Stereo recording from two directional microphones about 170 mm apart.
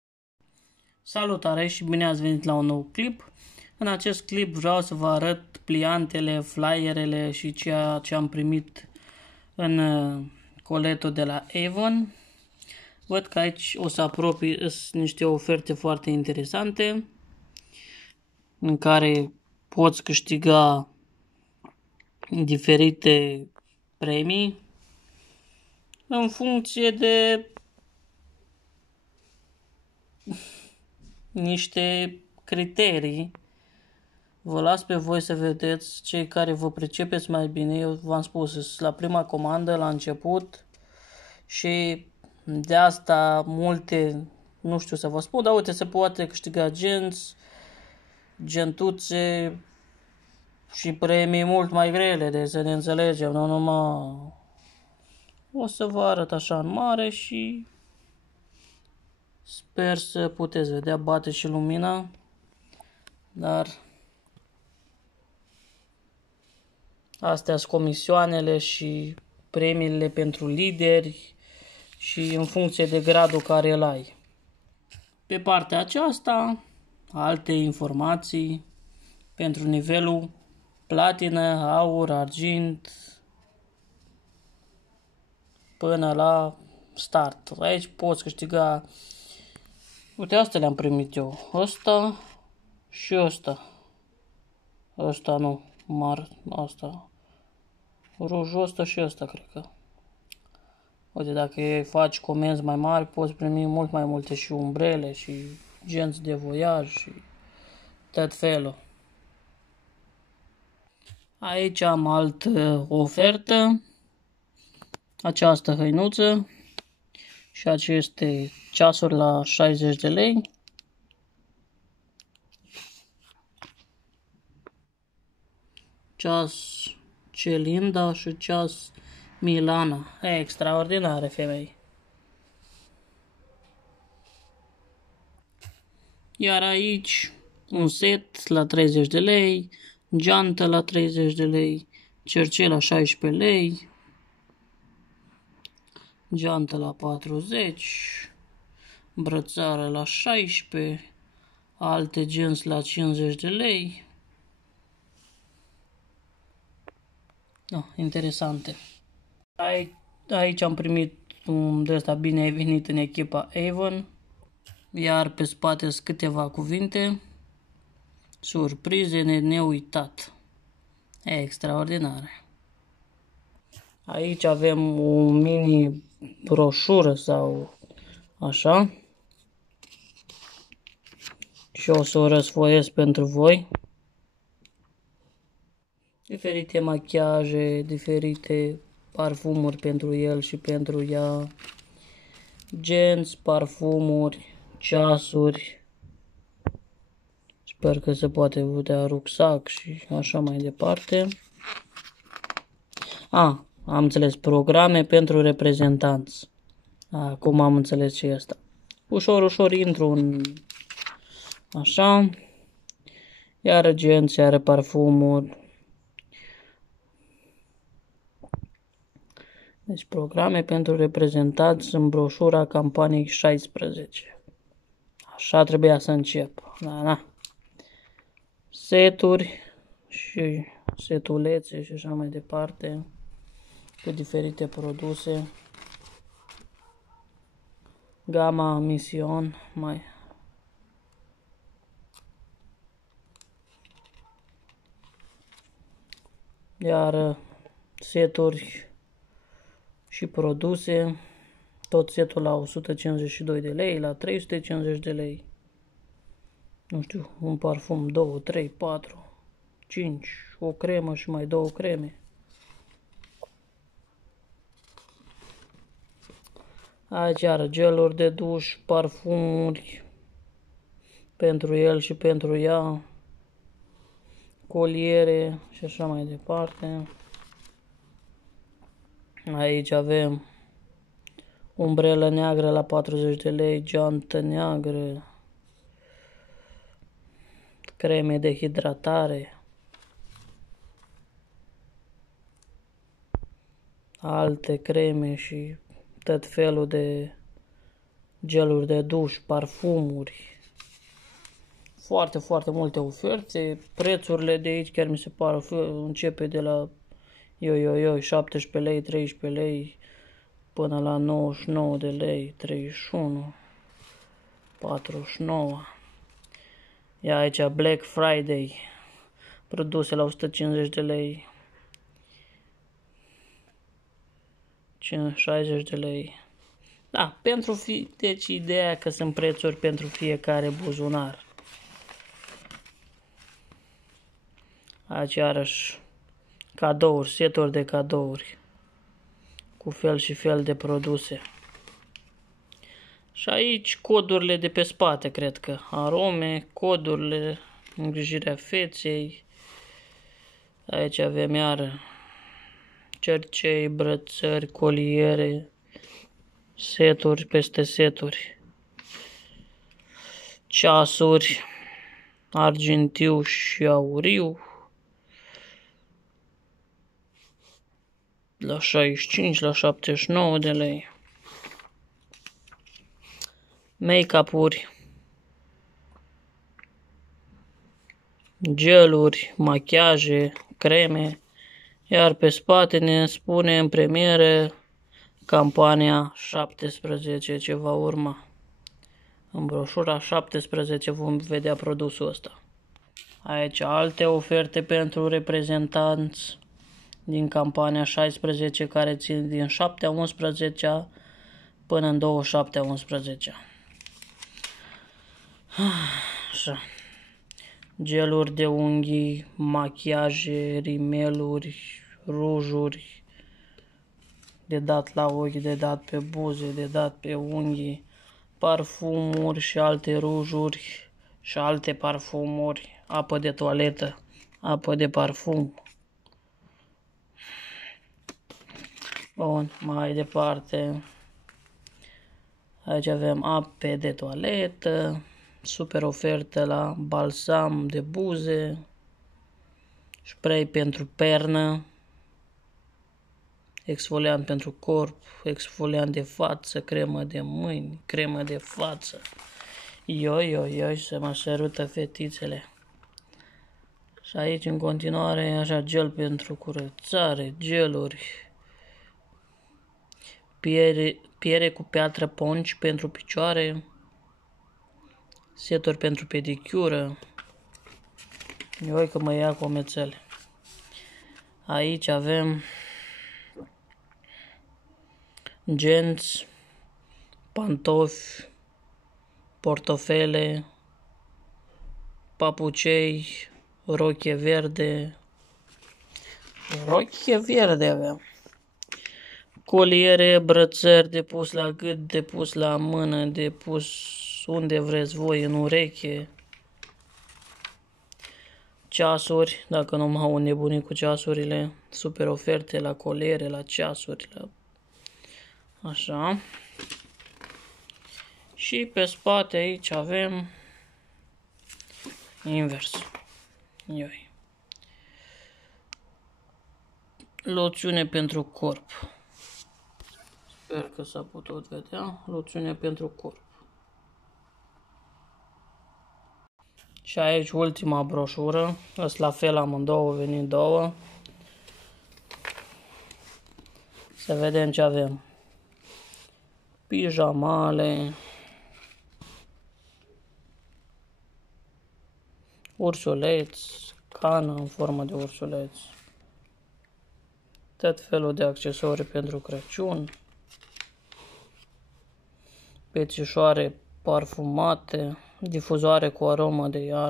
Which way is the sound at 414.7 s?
10° left (ahead or behind).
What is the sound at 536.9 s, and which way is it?
Speech, 10° left (ahead or behind).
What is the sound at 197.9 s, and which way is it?
Speech, 25° left (ahead or behind).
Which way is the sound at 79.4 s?
25° left (ahead or behind).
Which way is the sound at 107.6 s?
25° left (ahead or behind).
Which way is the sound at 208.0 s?
30° left (ahead or behind).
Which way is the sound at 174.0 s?
20° left (ahead or behind).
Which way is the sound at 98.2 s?
65° left (ahead or behind).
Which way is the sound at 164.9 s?
75° left (ahead or behind).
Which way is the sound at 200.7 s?
25° left (ahead or behind).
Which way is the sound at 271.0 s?
10° left (ahead or behind).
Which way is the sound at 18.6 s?
5° left (ahead or behind).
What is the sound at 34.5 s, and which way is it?
Speech, 10° left (ahead or behind).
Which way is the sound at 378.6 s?
5° left (ahead or behind).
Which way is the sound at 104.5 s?
20° left (ahead or behind).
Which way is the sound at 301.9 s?
20° left (ahead or behind).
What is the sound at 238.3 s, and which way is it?
Speech, 15° left (ahead or behind).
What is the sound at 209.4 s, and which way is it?
Speech, 20° left (ahead or behind).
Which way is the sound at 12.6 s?
10° left (ahead or behind).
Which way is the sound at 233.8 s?
25° left (ahead or behind).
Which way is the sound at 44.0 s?
25° left (ahead or behind).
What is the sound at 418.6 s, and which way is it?
Speech, 10° left (ahead or behind).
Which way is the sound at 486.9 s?
20° left (ahead or behind).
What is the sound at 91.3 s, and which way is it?
Speech, 30° left (ahead or behind).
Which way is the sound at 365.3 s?
5° left (ahead or behind).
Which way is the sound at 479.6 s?
5° left (ahead or behind).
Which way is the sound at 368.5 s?
5° left (ahead or behind).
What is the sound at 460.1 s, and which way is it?
Speech, 5° left (ahead or behind).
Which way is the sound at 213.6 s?
25° left (ahead or behind).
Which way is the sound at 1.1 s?
10° left (ahead or behind).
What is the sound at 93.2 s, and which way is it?
Speech, 65° left (ahead or behind).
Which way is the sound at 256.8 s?
10° left (ahead or behind).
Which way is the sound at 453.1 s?
10° left (ahead or behind).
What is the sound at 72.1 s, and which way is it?
Speech, 20° left (ahead or behind).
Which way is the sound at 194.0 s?
25° left (ahead or behind).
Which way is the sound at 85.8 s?
30° left (ahead or behind).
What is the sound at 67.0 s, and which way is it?
Speech, 25° left (ahead or behind).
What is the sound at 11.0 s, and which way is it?
Speech, 65° left (ahead or behind).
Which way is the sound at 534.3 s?
5° left (ahead or behind).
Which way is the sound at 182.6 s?
10° left (ahead or behind).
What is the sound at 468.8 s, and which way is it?
Speech, 15° left (ahead or behind).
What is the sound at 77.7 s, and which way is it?
Speech, 25° left (ahead or behind).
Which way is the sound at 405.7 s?
10° left (ahead or behind).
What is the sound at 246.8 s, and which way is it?
Speech, 15° left (ahead or behind).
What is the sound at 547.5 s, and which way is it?
Speech, 10° left (ahead or behind).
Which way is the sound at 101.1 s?
65° left (ahead or behind).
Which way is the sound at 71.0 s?
75° left (ahead or behind).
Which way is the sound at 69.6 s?
20° left (ahead or behind).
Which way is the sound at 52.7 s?
10° left (ahead or behind).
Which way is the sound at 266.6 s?
20° left (ahead or behind).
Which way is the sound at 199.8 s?
90° left.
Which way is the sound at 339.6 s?
10° left (ahead or behind).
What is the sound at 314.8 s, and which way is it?
Speech, 10° left (ahead or behind).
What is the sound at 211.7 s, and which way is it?
Speech, 10° left (ahead or behind).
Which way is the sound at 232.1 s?
15° left (ahead or behind).